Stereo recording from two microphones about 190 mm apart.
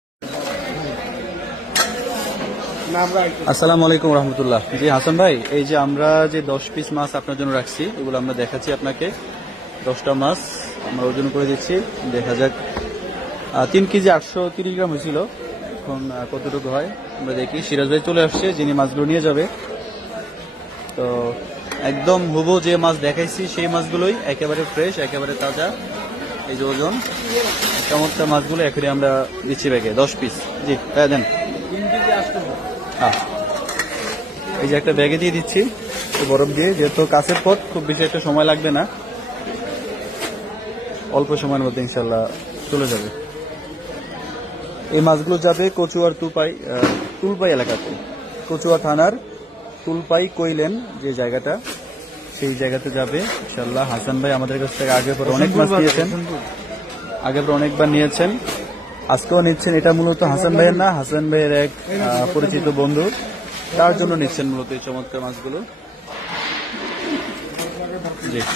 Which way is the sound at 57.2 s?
5° left (ahead or behind).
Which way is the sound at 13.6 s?
Centre (ahead or behind).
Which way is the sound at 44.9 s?
15° left (ahead or behind).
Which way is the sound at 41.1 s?
10° left (ahead or behind).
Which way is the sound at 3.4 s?
20° left (ahead or behind).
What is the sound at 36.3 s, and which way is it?
Speech, 15° left (ahead or behind).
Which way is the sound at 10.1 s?
10° right (ahead or behind).